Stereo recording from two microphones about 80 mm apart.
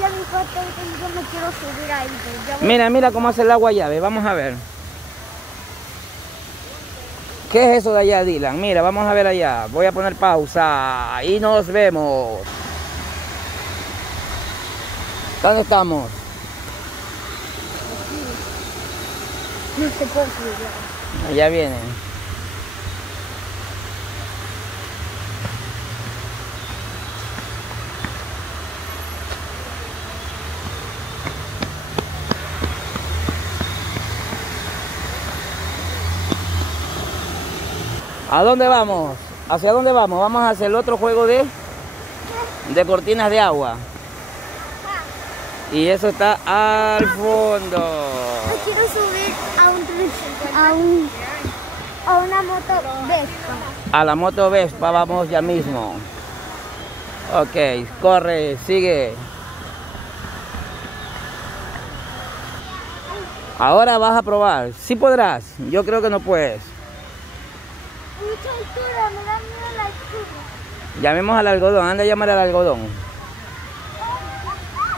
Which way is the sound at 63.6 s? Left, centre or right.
Left.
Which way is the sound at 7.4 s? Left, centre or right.
Left.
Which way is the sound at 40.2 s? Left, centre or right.
Left.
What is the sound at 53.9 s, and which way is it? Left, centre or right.
Speech, centre.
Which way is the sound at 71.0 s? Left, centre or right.
Left.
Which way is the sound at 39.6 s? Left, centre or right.
Left.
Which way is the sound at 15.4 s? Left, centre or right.
Left.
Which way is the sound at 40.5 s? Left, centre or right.
Left.